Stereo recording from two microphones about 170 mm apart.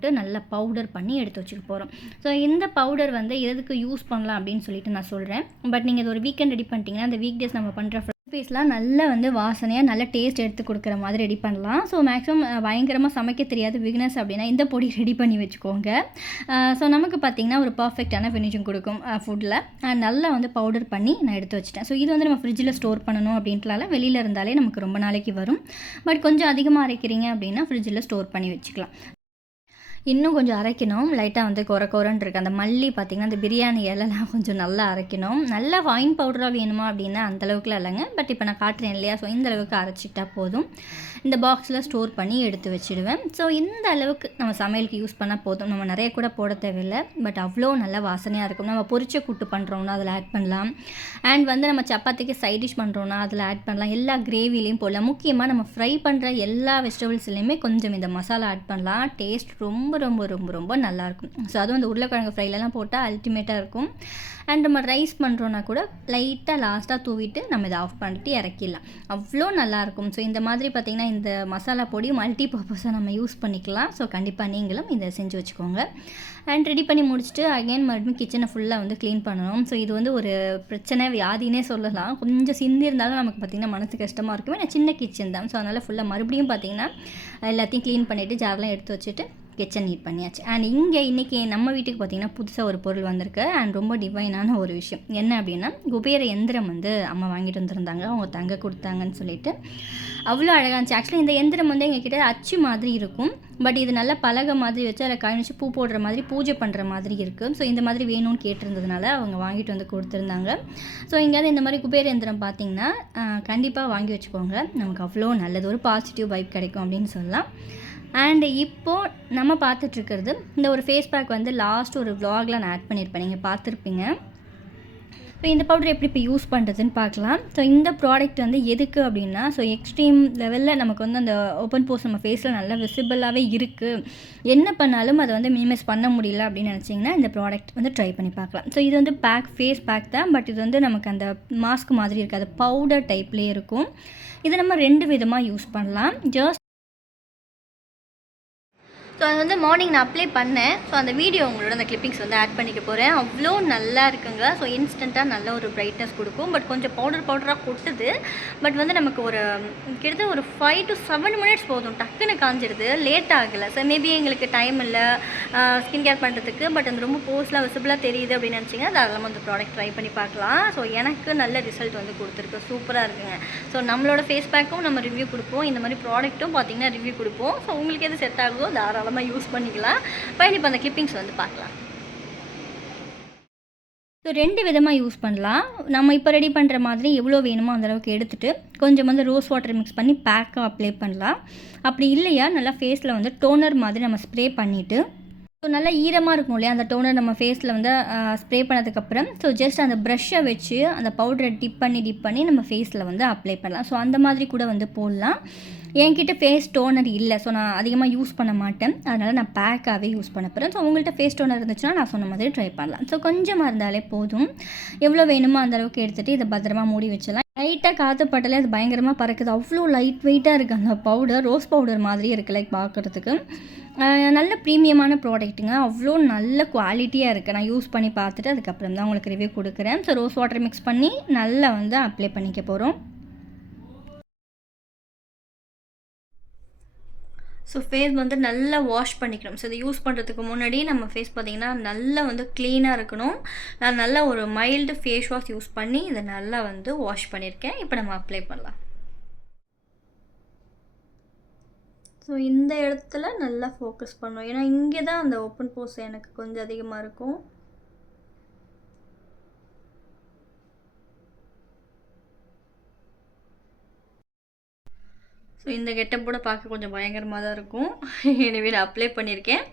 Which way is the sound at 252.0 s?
5° left (ahead or behind).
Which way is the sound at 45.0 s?
15° right (ahead or behind).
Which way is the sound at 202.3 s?
10° right (ahead or behind).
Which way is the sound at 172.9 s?
10° left (ahead or behind).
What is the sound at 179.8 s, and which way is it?
A woman's voice, 10° left (ahead or behind).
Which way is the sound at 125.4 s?
10° right (ahead or behind).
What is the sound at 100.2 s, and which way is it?
A woman's voice, 15° right (ahead or behind).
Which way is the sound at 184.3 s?
10° right (ahead or behind).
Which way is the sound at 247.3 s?
10° left (ahead or behind).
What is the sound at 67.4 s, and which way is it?
A woman's voice, 15° right (ahead or behind).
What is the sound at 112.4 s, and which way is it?
A woman's voice, 20° right (ahead or behind).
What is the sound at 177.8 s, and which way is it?
A woman's voice, 10° left (ahead or behind).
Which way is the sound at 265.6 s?
5° left (ahead or behind).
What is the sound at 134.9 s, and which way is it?
A woman's voice, 15° right (ahead or behind).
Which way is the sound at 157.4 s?
10° left (ahead or behind).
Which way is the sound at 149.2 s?
5° left (ahead or behind).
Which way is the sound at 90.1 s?
15° right (ahead or behind).